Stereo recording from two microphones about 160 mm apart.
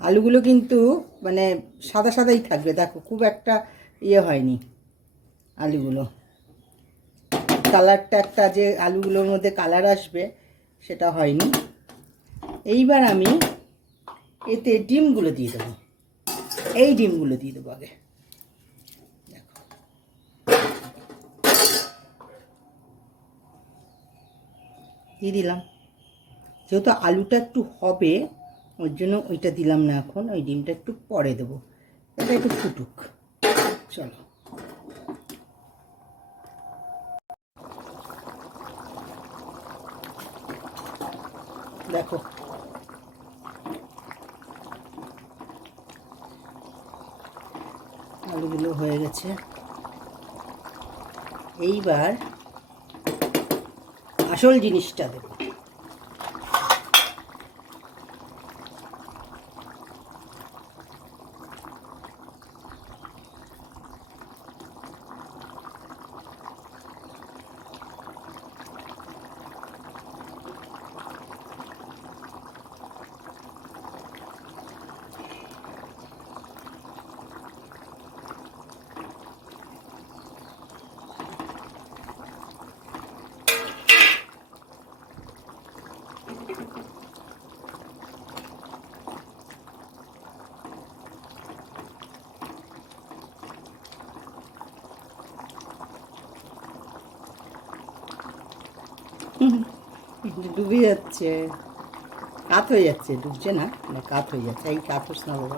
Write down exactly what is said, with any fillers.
আলুগুলো কিন্তু মানে সাদা সাদাই থাকবে, দেখো খুব একটা ইয়ে হয়নি আলুগুলো। কালারটা একটা যে আলুগুলোর মধ্যে কালার আসবে সেটা হয়নি। এইবার আমি এতে ডিমগুলো দিয়ে দেবো, এই ডিমগুলো দিয়ে দেবো আগে। দেখো দিয়ে দিলাম, যেহেতু আলুটা একটু হবে ওই জন্য ওইটা দিলাম না এখন, ওই ডিমটা একটু পরে দেবো, এটা একটু ফুটুক। চলো দেখো আলুগুলো হয়ে গেছে। এইবার আসল জিনিসটা দেব, ডুবে যাচ্ছে, কাত হয়ে যাচ্ছে, ডুবছে না, কাত হয়ে যাচ্ছে। এই কাতস না বাবা,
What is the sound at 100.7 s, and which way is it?
Speech, 40° right (ahead or behind).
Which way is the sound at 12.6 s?
45° right (ahead or behind).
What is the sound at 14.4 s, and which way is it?
A woman's voice, 40° right (ahead or behind).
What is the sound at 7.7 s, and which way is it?
Speech, 40° right (ahead or behind).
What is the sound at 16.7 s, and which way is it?
Speech, 45° right (ahead or behind).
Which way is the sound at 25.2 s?
45° right (ahead or behind).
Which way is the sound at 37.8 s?
20° left (ahead or behind).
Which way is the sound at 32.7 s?
40° right (ahead or behind).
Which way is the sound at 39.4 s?
20° left (ahead or behind).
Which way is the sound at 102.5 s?
45° right (ahead or behind).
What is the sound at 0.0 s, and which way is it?
Speech, 40° right (ahead or behind).